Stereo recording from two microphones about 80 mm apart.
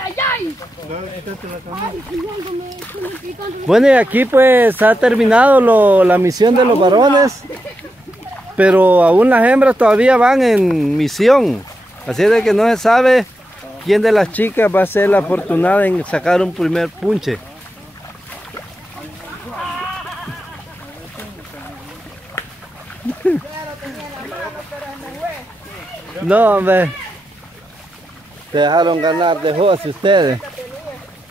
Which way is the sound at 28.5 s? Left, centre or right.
Right.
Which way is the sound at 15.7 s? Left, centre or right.
Centre.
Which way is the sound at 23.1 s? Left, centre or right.
Centre.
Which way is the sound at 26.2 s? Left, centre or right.
Right.